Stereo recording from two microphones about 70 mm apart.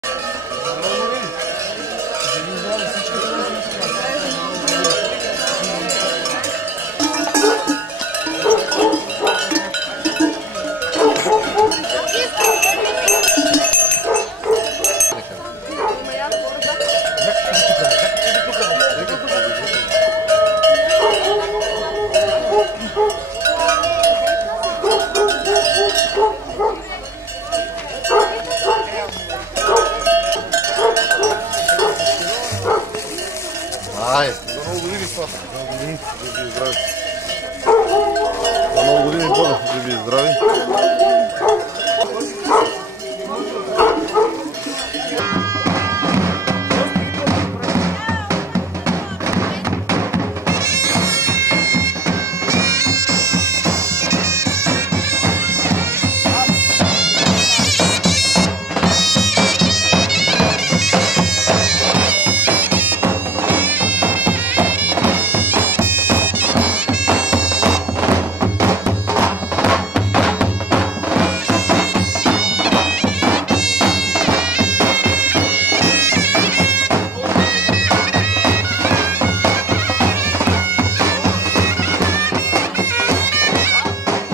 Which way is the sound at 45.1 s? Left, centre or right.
Right.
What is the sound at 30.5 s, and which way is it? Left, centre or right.
Cowbell, right.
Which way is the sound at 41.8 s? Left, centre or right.
Right.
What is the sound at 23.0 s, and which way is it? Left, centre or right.
Cowbell, right.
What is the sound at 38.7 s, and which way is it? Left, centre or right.
Cowbell, right.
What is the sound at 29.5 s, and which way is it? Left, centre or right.
Music, right.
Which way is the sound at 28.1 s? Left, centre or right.
Right.